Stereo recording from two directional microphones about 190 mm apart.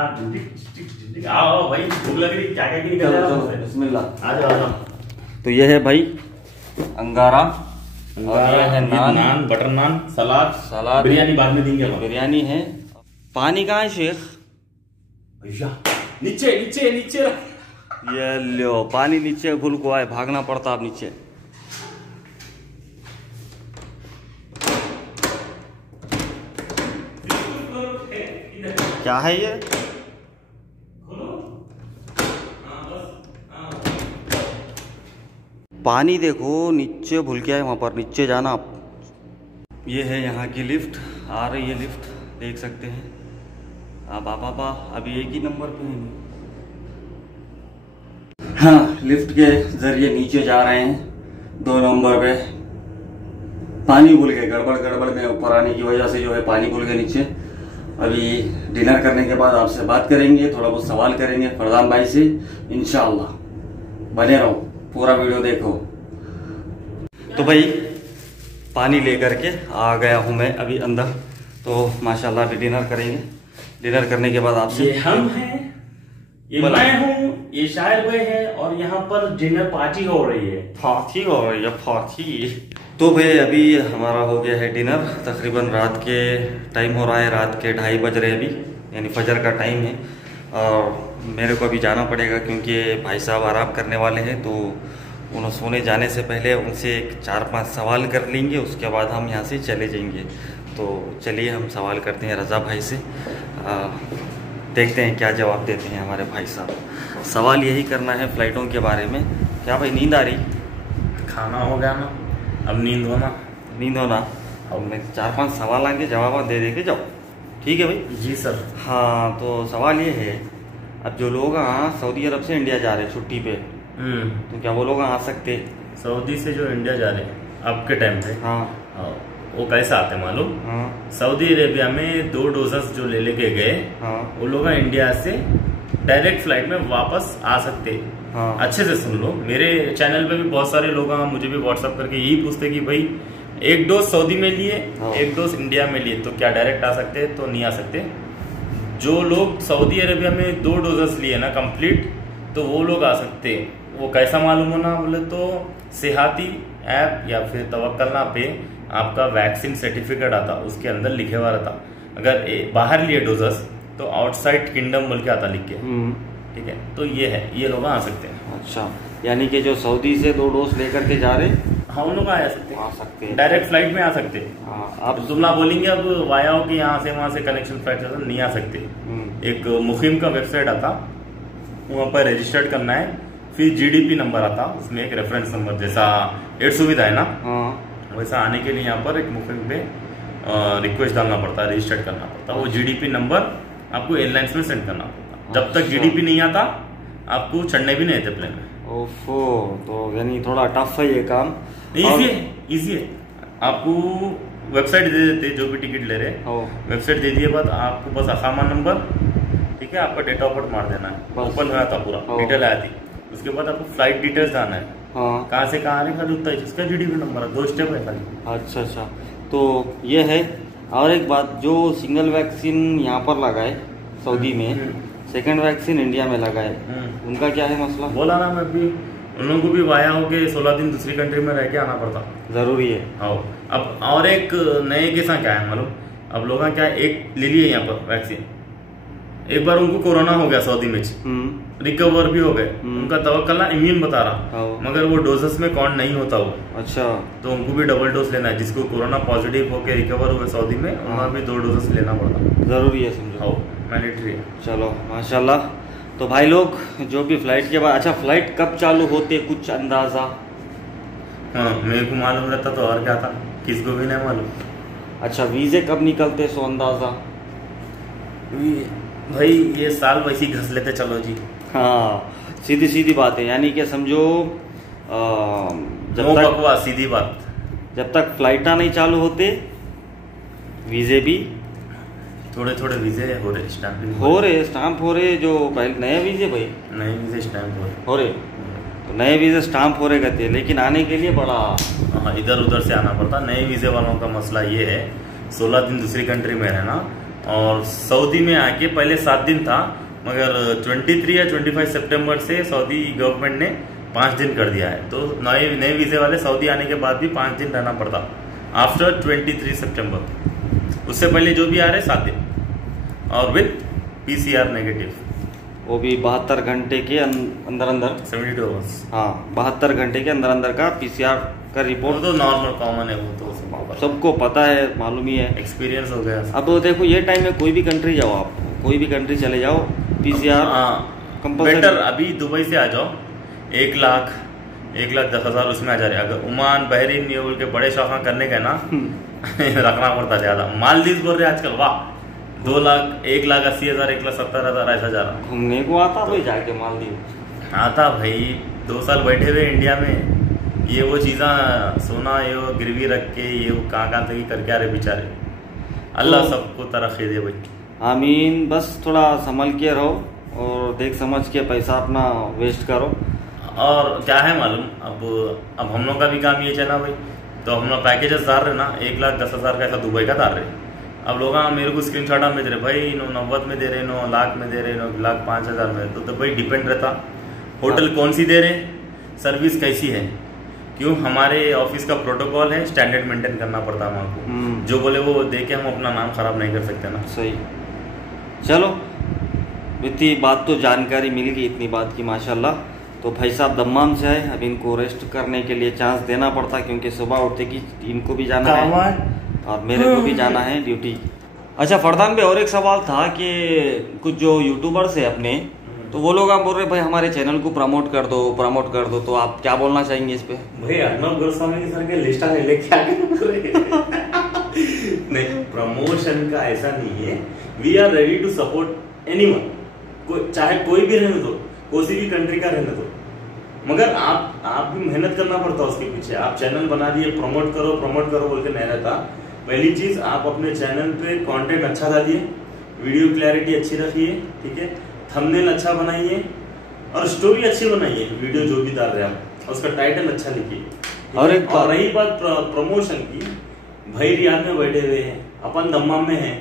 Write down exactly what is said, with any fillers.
आओ भाई, भूख लग रही, क्या क्या निकल रहा है। बिस्मिल्लाह। आ जाओ। तो ये है भाई अंगारा, और ये है नान, नान बटर नान, सलाद सलाद बिरयानी बाद में देंगे। बिरयानी है। पानी कहाँ है शेख? भैया नीचे नीचे नीचे। ये लो पानी नीचे घुल को आए, भागना पड़ता अब नीचे। क्या है ये? पानी देखो नीचे भूल के आए, वहाँ पर नीचे जाना आप। ये है यहाँ की लिफ्ट, आ रही है लिफ्ट, देख सकते हैं आप। पापा अभी एक ही नंबर पे हैं। हाँ, लिफ्ट के जरिए नीचे जा रहे हैं दो नंबर पे। पानी भूल गए, गड़बड़ गड़बड़ में ऊपर आने की वजह से जो है पानी भूल गए नीचे। अभी डिनर करने के बाद आपसे बात करेंगे, थोड़ा बहुत सवाल करेंगे फरदान भाई से इंशाअल्लाह। बने रहो, पूरा वीडियो देखो। तो भाई पानी लेकर के आ गया हूँ मैं अभी अंदर। तो माशाल्लाह अभी डिनर करेंगे। डिनर करने के बाद आपसे, ये हम हैं, ये मैं हूँ, ये शायर भाई है, और यहाँ पर डिनर पार्टी हो रही है। पार्टी हो रही है, पार्टी। तो भाई अभी हमारा हो गया है डिनर। तकरीबन रात के टाइम हो रहा है, रात के ढाई बज रहे हैं अभी, यानी फजर का टाइम है। और मेरे को अभी जाना पड़ेगा क्योंकि भाई साहब आराम करने वाले हैं। तो उन्होंने सोने जाने से पहले उनसे एक चार पांच सवाल कर लेंगे, उसके बाद हम यहाँ से चले जाएंगे। तो चलिए हम सवाल करते हैं रज़ा भाई से, आ, देखते हैं क्या जवाब देते हैं हमारे भाई साहब। सवाल यही करना है फ़्लाइटों के बारे में। क्या भाई नींद आ रही? खाना हो गया ना, अब नींद होना नींद होना अब मैं चार पांच सवाल आएंगे, जवाब दे दे के जाओ, ठीक है भाई? जी सर। हाँ, तो सवाल ये है, अब जो लोग हाँ सऊदी अरब से इंडिया जा रहे हैं छुट्टी पे, तो क्या वो लोग आ सकते? सऊदी से जो इंडिया जा रहे हैं अब के टाइम पे, हाँ, वो कैसे आते मालूम? हाँ। सऊदी अरेबिया में दो डोजेस जो ले लेके गए, हाँ, वो लोग इंडिया से डायरेक्ट फ्लाइट में वापस आ सकते। हाँ। अच्छे से सुन लो, मेरे चैनल पे भी बहुत सारे लोग मुझे भी व्हाट्सएप करके यही पूछते कि भाई एक डोज सऊदी में लिए, हाँ, एक डोज इंडिया में लिए, तो क्या डायरेक्ट आ सकते? तो नहीं आ सकते। जो लोग सऊदी अरेबिया में दो डोजेस लिए ना कंप्लीट, तो वो लोग आ सकते। वो कैसा मालूम होना बोले तो सेहती ऐप या फिर तवक्कलना पे आपका वैक्सीन सर्टिफिकेट आता, उसके अंदर लिखे हुआ रहता। अगर बाहर लिए डोजेस तो आउटसाइड किंगडम बोल के आता लिख के, ठीक है? तो ये है, ये लोग आ सकते हैं। अच्छा, यानी कि जो सऊदी से दो डोज लेकर के जा रहे, हाँ, उन लोग आ सकते हैं, आ सकते हैं, डायरेक्ट फ्लाइट में आ सकते हैं। अब तुम ना बोलेंगे अब वाया हो कि यहाँ से वहाँ से कनेक्शन फ्लाइट से नहीं आ सकते। एक मुखिम का वेबसाइट आता, वहाँ पर रजिस्टर्ड करना है, फिर जीडीपी नंबर आता, उसमें एक रेफरेंस नंबर जैसा एयर सुविधा है ना, वैसा आने के लिए यहाँ पर एक मुखिम पे रिक्वेस्ट डालना पड़ता है, रजिस्टर्ड करना पड़ता है। वो जीडीपी नंबर आपको एयरलाइंस में सेंड करना पड़ता। जब तक जीडीपी नहीं आता आपको चढ़ने भी नहीं आते प्लेन में। ओफो, तो यानी थोड़ा टफ है ये काम। इजी है, इजी है। आपको वेबसाइट दे देते, जो भी टिकट ले रहे वेबसाइट दे दिए बाद आपको बस अकामा नंबर, ठीक है, आपका डेट ऑफ बर्थ मार देना है, ओपन हुआ था पूरा डिटेल आया थी। उसके बाद आपको फ्लाइट डिटेल्स आना है, हाँ, कहाँ से कहाँ आने खाली उतना इसका जीडीपी नंबर है, दो स्टेप है खाली। अच्छा अच्छा, तो ये है। और एक बात, जो सिंगल वैक्सीन यहाँ पर लगाए सऊदी में, सेकंड वैक्सीन इंडिया में लगाए, उनका क्या है मसला? बोला ना मैं भी, उन लोगों को भी वाया हो के सोलह दिन दूसरी कंट्री में रह के आना पड़ता, जरूरी है। हाँ, अब और एक नए के साथ क्या है मालूम? अब लोग क्या एक ले लिए यहाँ पर वैक्सीन, एक बार उनको कोरोना हो गया सऊदी में, रिकवर भी हो गए, उनका तवक्कल ना इम्यून बता रहा, मगर वो डोजेस में काउंट नहीं होता वो। अच्छा, तो उनको भी डबल डोज लेना है। जिसको कोरोना पॉजिटिव होके रिकवर हुए सऊदी में, उन्हें भी दो डोजेस लेना पड़ता, जरूरी है, समझो, मैंडेटरी है। चलो माशाल्लाह। तो भाई लोग जो भी फ्लाइट के बाद, अच्छा फ्लाइट कब चालू होते कुछ अंदाजा? हाँ मेरे को मालूम रहता तो और क्या था, किसको भी नहीं मालूम। अच्छा वीजे कब निकलते सो अंदाजा? भाई ये साल वैसे ही घस लेते चलो जी। हाँ सीधी सीधी बात है, यानी कि समझो जब तक सीधी बात, जब तक फ्लाइटा नहीं चालू होते वीजे भी थोड़े थोड़े वीजे हो रहे, स्टैंपिंग हो रहे, स्टाम्प हो रहे, जो पहले नए वीजे भाई नए वीजे स्टैम्प हो रहे हो रहे तो नए वीजे स्टाम्प हो रहे कहते, लेकिन आने के लिए बड़ा हाँ इधर उधर से आना पड़ता। नए वीजे वालों का मसला ये है, सोलह दिन दूसरी कंट्री में रहना, और सऊदी में आके पहले सात दिन था, मगर तेईस या पच्चीस सितंबर से सऊदी गवर्नमेंट ने पाँच दिन कर दिया है। तो नए नए वीजे वाले सऊदी आने के बाद भी पाँच दिन रहना पड़ता आफ्टर तेईस सितंबर। उससे पहले जो भी आ रहे सात दिन, और विद पीसीआर नेगेटिव, वो भी बहत्तर घंटे के अंदर अंदर बहत्तर आवर्स हाँ बहत्तर घंटे के अंदर अंदर का पीसीआर का रिपोर्ट। तो नॉर्मल कॉमन है, वो तो सबको पता है, मालूम ही है, एक्सपीरियंस हो गया। अब देखो ये टाइम में कोई भी कंट्री जाओ आप, कोई भी कंट्री चले जाओ, पीसीआर कंपल्सरी। बेटर अभी दुबई से आ जाओ, एक लाख एक लाख दस हजार उसमें आ जा रहे। अगर ओमान बहरीन ये बोल के बड़े शौक करने का ना रखना पड़ता ज्यादा। मालदीव बोल रहे आजकल, वाह दो लाख एक लाख अस्सी हजार एक लाख सत्तर हजार ऐसा जा रहा। घूमने को आता भाई जाके मालदीव आता भाई, दो साल बैठे हुए इंडिया में, ये वो चीज़ा सोना ये वो गिरवी रख के ये वो कहाँ कहाँ से करके आ रहे बेचारे। अल्लाह तो, सबको तरक्की दे भाई, आमीन। बस थोड़ा संभल के रहो और देख समझ के पैसा अपना वेस्ट करो। और क्या है मालूम, अब अब हम लोग का भी काम ये चला भाई, तो हम लोग पैकेजेस डाल रहे ना, एक लाख दस हजार का ऐसा दुबई का डाल रहे। अब लोग मेरे को स्क्रीन शॉट में दे रहे भाई, नो नब्बत में दे रहे, नो लाख में दे रहे, नो लाख पाँच हजार में। तो, तो भाई डिपेंड रहता होटल कौन सी दे रहे, सर्विस कैसी है। क्यों, हमारे ऑफिस का प्रोटोकॉल है, स्टैंडर्ड मेंटेन करना पड़ता है हमको, जो बोले वो देके हम अपना नाम खराब नहीं कर सकते ना। सही। चलो इतनी बात तो जानकारी मिल गई, इतनी बात की माशाल्लाह। तो भाई साहब दम्माम से आए, अब इनको रेस्ट करने के लिए चांस देना पड़ता, क्योंकि सुबह उठते कि इनको भी जाना है और मेरे को भी जाना है ड्यूटी। अच्छा फरदान भाई, और एक सवाल था कि कुछ जो यूट्यूबर्स है अपने, तो वो लोग आप बोल रहे भाई हमारे चैनल को प्रमोट कर दो प्रमोट कर दो, तो आप क्या बोलना चाहेंगे इस पे? भाई अर्नब गोस्वामी सर के लिस्ट आने ले क्या नहीं, प्रमोशन का ऐसा नहीं है, we are ready to support anyone, चाहे कोई भी रहने दो, कोई भी कंट्री का रहने दो, मगर आप आप भी मेहनत करना पड़ता है उसके पीछे। आप चैनल बना दिए, प्रमोट करो प्रमोट करो बोल के नहीं रहता। पहली चीज आप अपने चैनल पे कंटेंट अच्छा डालिए, वीडियो क्लैरिटी अच्छी रखिए, ठीक है, थंबनेल अच्छा बनाइए और स्टोरी अच्छी बनाइए, वीडियो जो भी डाल रहे हैं आप, उसका टाइटल अच्छा लिखिए। और एक और रही बात प्रमोशन की, भाई रियाद में बैठे हुए हैं, अपन दम्माम में हैं,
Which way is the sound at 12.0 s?
Centre (ahead or behind).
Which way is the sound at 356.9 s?
15° right (ahead or behind).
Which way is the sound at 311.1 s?
20° right (ahead or behind).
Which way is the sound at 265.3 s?
5° left (ahead or behind).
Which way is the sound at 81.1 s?
5° left (ahead or behind).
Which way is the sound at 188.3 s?
10° right (ahead or behind).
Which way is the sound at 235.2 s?
15° right (ahead or behind).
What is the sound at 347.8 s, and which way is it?
Speech, 15° right (ahead or behind).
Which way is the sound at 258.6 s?
Centre (ahead or behind).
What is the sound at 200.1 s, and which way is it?
A man's voice, 10° left (ahead or behind).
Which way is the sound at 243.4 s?
15° right (ahead or behind).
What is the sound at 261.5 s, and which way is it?
A man's voice, 15° right (ahead or behind).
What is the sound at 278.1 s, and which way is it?
Speech, 10° left (ahead or behind).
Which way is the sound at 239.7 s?
15° right (ahead or behind).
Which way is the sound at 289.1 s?
5° left (ahead or behind).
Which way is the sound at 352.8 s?
15° right (ahead or behind).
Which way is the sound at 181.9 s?
10° right (ahead or behind).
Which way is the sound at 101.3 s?
Centre (ahead or behind).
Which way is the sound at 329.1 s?
5° left (ahead or behind).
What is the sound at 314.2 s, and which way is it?
Speech, 15° right (ahead or behind).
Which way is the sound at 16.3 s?
10° right (ahead or behind).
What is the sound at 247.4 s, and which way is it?
A man's voice, 15° right (ahead or behind).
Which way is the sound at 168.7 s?
10° left (ahead or behind).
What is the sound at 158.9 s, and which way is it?
Speech, 10° right (ahead or behind).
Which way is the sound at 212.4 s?
10° right (ahead or behind).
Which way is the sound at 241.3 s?
10° left (ahead or behind).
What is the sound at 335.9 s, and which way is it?
Speech, 20° right (ahead or behind).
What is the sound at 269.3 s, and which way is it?
A man's voice, 15° right (ahead or behind).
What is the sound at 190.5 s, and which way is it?
A man's voice, 10° right (ahead or behind).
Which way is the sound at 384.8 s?
15° right (ahead or behind).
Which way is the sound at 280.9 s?
10° left (ahead or behind).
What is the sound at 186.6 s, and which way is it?
A man's voice, 10° right (ahead or behind).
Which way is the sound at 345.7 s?
10° left (ahead or behind).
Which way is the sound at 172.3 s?
10° right (ahead or behind).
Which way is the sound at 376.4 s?
15° right (ahead or behind).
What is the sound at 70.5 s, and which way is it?
Mantra, centre (ahead or behind).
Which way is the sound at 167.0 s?
10° right (ahead or behind).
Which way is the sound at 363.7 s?
15° right (ahead or behind).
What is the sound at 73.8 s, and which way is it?
Mantra, centre (ahead or behind).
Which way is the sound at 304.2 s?
15° right (ahead or behind).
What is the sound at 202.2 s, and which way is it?
A man's voice, 10° right (ahead or behind).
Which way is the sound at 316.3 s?
5° left (ahead or behind).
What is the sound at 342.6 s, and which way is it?
Speech, 10° right (ahead or behind).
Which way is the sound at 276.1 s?
10° left (ahead or behind).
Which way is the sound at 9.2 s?
50° right (ahead or behind).